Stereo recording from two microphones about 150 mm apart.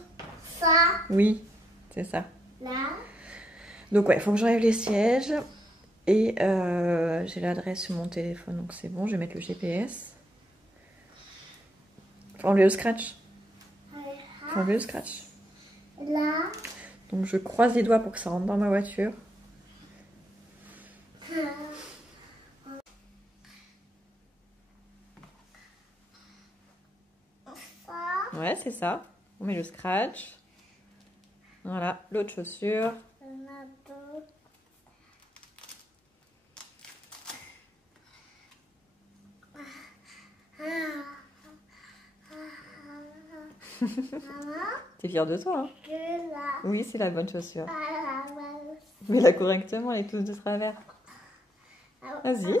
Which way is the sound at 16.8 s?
10° right (ahead or behind).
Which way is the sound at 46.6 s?
20° left (ahead or behind).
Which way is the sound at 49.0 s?
20° left (ahead or behind).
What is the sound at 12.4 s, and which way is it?
Speech, 10° right (ahead or behind).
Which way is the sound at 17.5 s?
10° right (ahead or behind).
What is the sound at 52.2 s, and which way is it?
A woman's voice, 20° left (ahead or behind).